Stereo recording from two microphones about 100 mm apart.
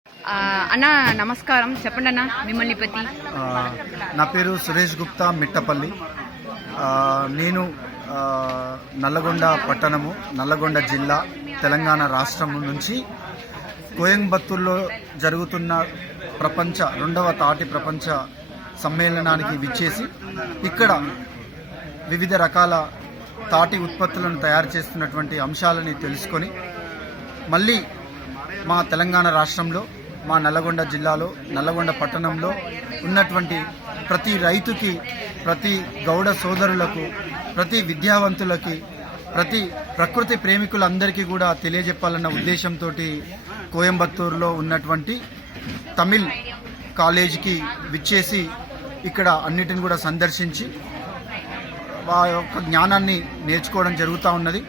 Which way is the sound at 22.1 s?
35° left (ahead or behind).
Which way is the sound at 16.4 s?
45° left (ahead or behind).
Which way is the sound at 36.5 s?
35° left (ahead or behind).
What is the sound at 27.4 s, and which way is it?
Speech, 35° left (ahead or behind).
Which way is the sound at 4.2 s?
40° left (ahead or behind).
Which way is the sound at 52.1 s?
30° left (ahead or behind).